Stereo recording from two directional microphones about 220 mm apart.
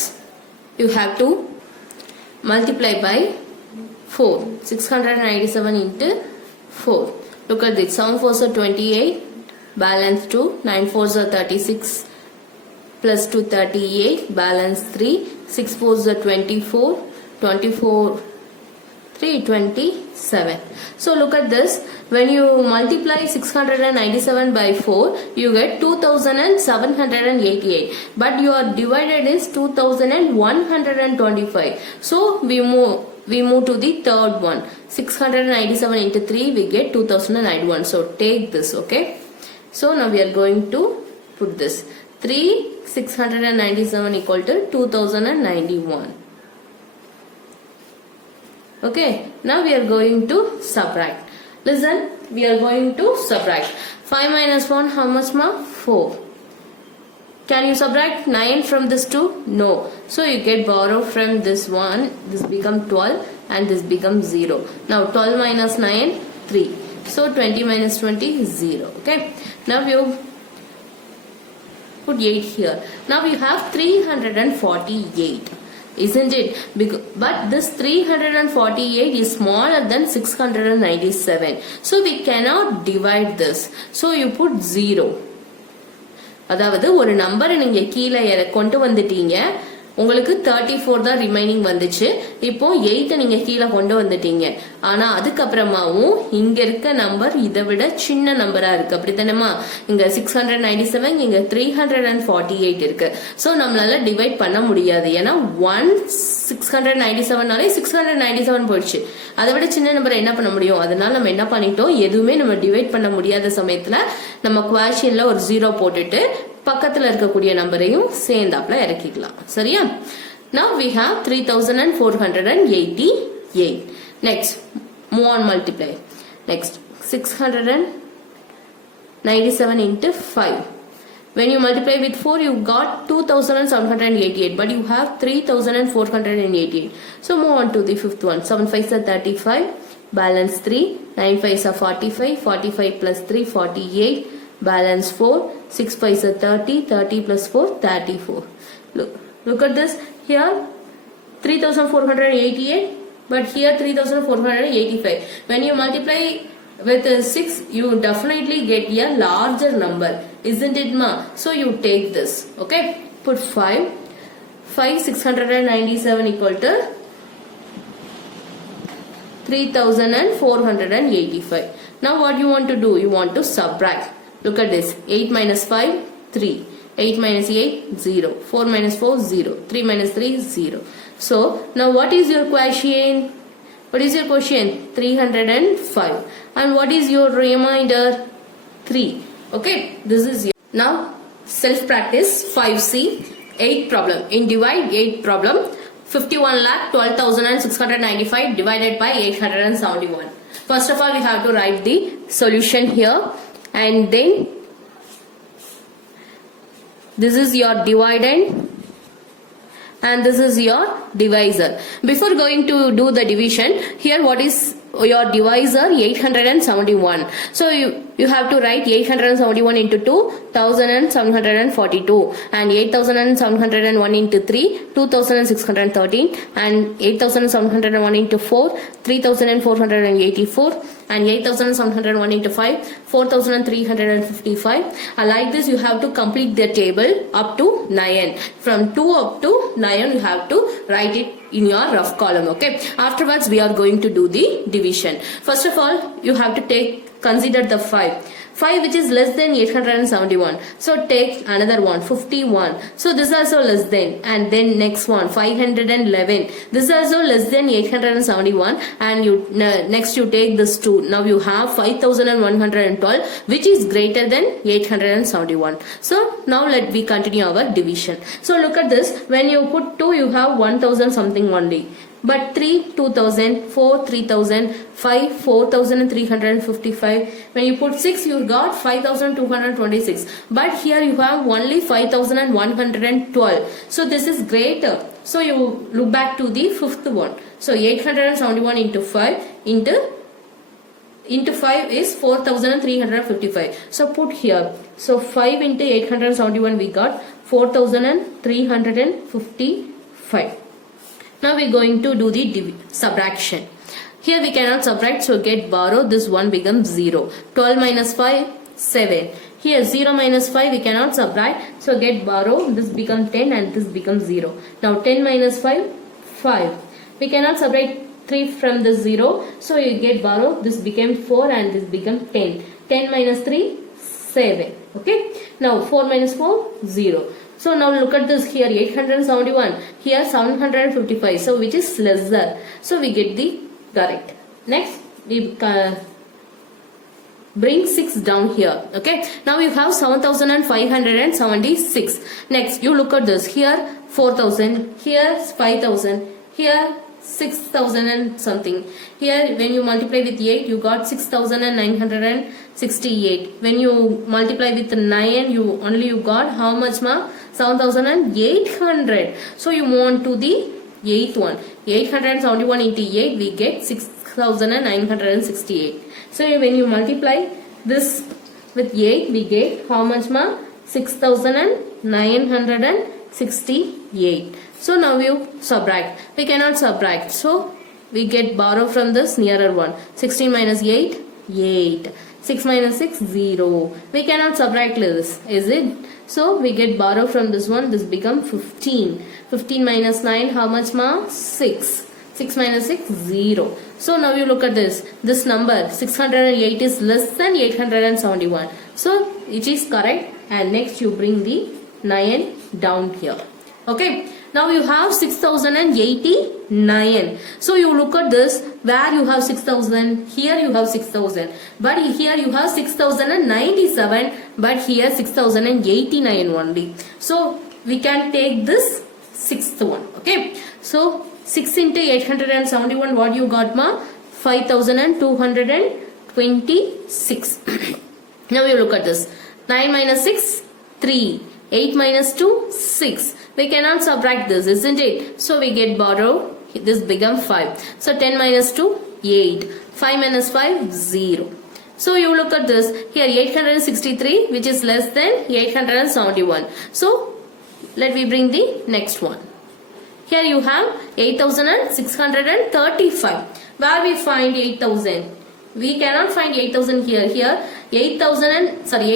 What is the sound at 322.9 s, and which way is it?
A woman's voice, 50° left (ahead or behind).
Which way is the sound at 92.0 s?
55° left (ahead or behind).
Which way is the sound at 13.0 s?
50° left (ahead or behind).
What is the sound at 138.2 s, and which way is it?
A woman's voice, 55° left (ahead or behind).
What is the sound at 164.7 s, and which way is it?
A woman's voice, 50° left (ahead or behind).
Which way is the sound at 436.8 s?
50° left (ahead or behind).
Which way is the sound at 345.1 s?
55° left (ahead or behind).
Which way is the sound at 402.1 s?
55° left (ahead or behind).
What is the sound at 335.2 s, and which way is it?
A woman's voice, 50° left (ahead or behind).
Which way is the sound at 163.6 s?
65° left (ahead or behind).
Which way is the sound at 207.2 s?
45° left (ahead or behind).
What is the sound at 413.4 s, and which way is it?
A woman's voice, 50° left (ahead or behind).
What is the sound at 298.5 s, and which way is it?
A woman's voice, 55° left (ahead or behind).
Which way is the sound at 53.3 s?
50° left (ahead or behind).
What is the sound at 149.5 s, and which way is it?
A woman's voice, 55° left (ahead or behind).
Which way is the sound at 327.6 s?
55° left (ahead or behind).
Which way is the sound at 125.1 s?
55° left (ahead or behind).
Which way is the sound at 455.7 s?
55° left (ahead or behind).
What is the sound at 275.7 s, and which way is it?
A woman's voice, 50° left (ahead or behind).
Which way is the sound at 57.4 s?
55° left (ahead or behind).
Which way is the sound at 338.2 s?
50° left (ahead or behind).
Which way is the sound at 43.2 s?
50° left (ahead or behind).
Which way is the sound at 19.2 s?
55° left (ahead or behind).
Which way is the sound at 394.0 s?
50° left (ahead or behind).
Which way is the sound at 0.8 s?
50° left (ahead or behind).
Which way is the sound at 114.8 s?
50° left (ahead or behind).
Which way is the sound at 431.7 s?
50° left (ahead or behind).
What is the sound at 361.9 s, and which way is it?
A woman's voice, 50° left (ahead or behind).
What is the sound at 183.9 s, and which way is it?
A woman's voice, 50° left (ahead or behind).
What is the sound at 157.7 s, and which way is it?
A woman's voice, 50° left (ahead or behind).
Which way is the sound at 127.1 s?
55° left (ahead or behind).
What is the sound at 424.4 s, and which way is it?
A woman's voice, 55° left (ahead or behind).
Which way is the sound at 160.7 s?
50° left (ahead or behind).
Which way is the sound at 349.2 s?
50° left (ahead or behind).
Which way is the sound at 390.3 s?
50° left (ahead or behind).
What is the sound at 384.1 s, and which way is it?
A woman's voice, 50° left (ahead or behind).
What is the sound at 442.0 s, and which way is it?
A woman's voice, 50° left (ahead or behind).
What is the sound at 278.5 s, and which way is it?
A woman's voice, 50° left (ahead or behind).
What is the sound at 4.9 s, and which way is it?
A woman's voice, 55° left (ahead or behind).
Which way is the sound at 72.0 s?
55° left (ahead or behind).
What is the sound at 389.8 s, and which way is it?
A woman's voice, 45° left (ahead or behind).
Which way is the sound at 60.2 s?
55° left (ahead or behind).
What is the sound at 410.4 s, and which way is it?
A woman's voice, 55° left (ahead or behind).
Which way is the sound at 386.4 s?
50° left (ahead or behind).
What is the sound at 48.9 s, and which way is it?
A woman's voice, 50° left (ahead or behind).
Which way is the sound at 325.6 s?
50° left (ahead or behind).